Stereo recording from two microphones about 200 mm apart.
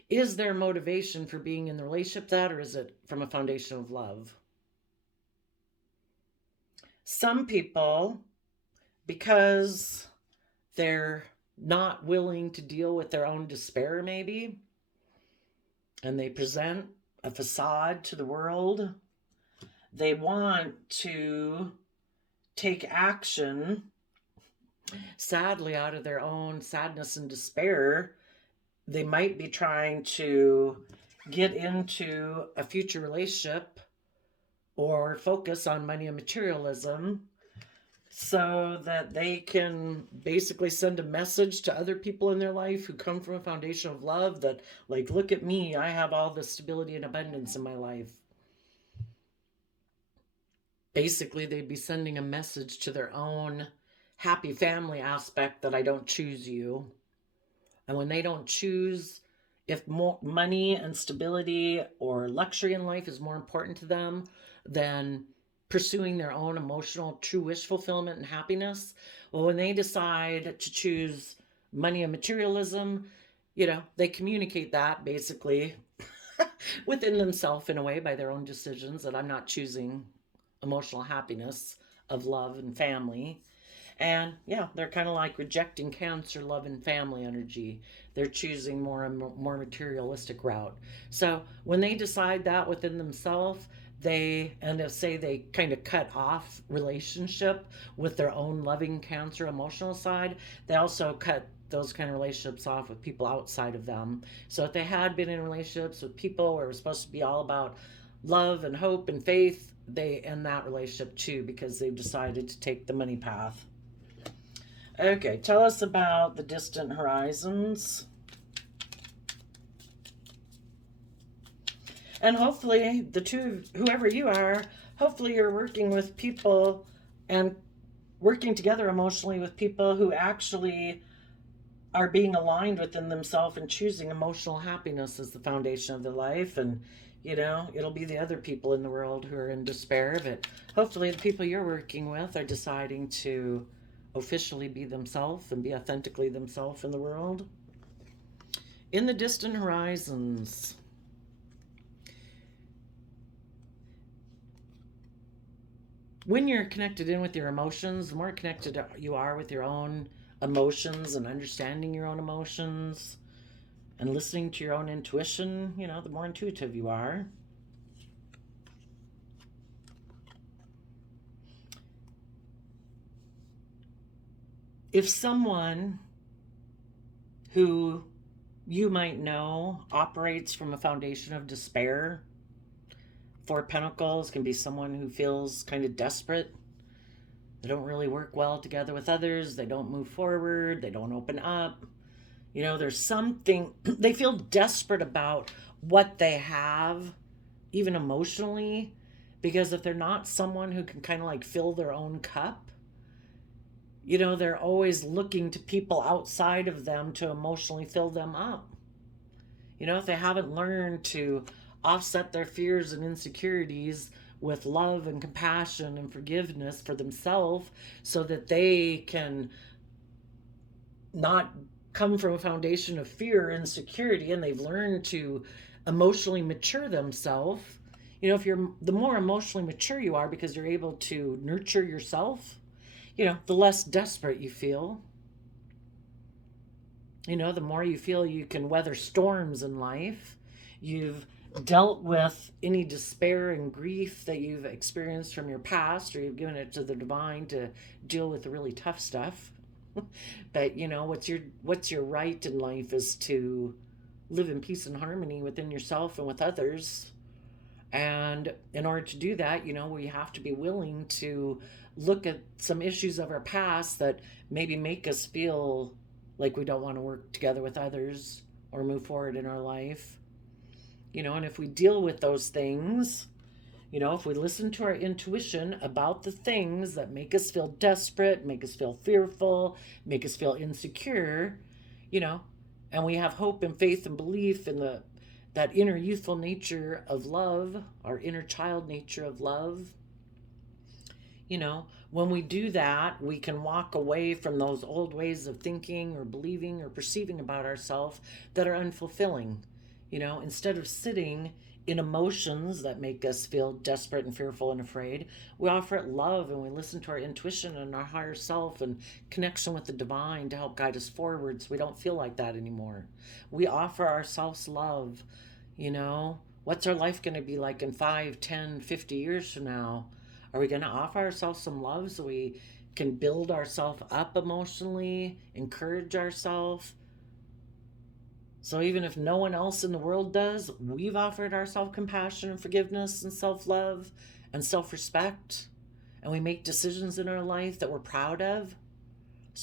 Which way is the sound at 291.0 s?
45° right (ahead or behind).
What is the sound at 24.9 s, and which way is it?
Speech, 50° right (ahead or behind).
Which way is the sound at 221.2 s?
50° right (ahead or behind).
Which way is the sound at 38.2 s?
40° right (ahead or behind).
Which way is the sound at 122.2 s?
45° right (ahead or behind).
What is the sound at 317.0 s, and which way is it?
Speech, 45° right (ahead or behind).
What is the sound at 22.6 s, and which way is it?
Speech, 45° right (ahead or behind).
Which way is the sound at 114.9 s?
55° right (ahead or behind).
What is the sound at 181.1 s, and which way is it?
Speech, 45° right (ahead or behind).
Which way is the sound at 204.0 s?
45° right (ahead or behind).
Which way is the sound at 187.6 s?
45° right (ahead or behind).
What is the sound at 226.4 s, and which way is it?
Speech, 50° right (ahead or behind).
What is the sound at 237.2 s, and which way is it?
Speech, 45° right (ahead or behind).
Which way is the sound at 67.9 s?
55° right (ahead or behind).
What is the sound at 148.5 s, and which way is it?
Speech, 50° right (ahead or behind).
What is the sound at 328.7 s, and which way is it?
Speech, 45° right (ahead or behind).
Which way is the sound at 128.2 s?
45° right (ahead or behind).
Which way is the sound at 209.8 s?
45° right (ahead or behind).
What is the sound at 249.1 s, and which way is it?
Speech, 45° right (ahead or behind).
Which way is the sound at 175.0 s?
40° right (ahead or behind).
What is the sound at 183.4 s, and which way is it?
Speech, 45° right (ahead or behind).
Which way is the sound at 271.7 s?
45° right (ahead or behind).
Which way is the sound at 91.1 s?
50° right (ahead or behind).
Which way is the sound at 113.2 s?
45° right (ahead or behind).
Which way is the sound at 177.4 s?
40° right (ahead or behind).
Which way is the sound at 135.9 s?
45° right (ahead or behind).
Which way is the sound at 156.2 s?
50° right (ahead or behind).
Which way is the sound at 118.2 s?
25° right (ahead or behind).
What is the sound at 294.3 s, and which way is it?
Speech, 45° right (ahead or behind).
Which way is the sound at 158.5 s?
50° right (ahead or behind).